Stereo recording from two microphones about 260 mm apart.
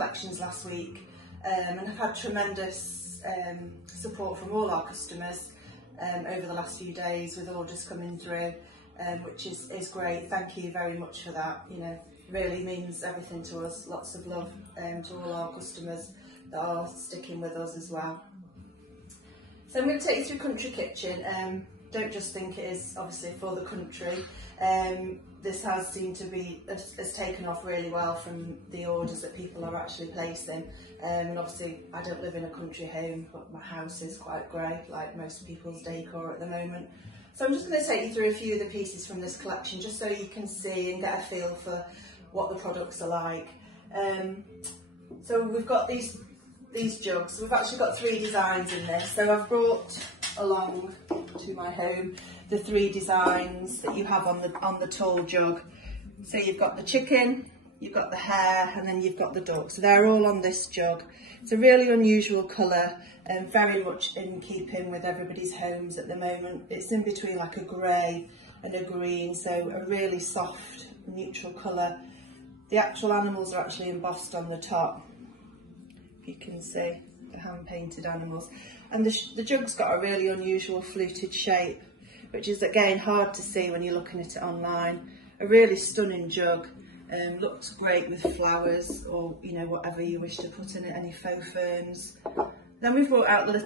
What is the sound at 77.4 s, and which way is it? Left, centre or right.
Speech, right.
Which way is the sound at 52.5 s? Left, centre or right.
Right.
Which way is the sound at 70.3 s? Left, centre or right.
Right.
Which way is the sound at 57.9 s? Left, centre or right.
Right.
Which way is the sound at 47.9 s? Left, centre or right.
Centre.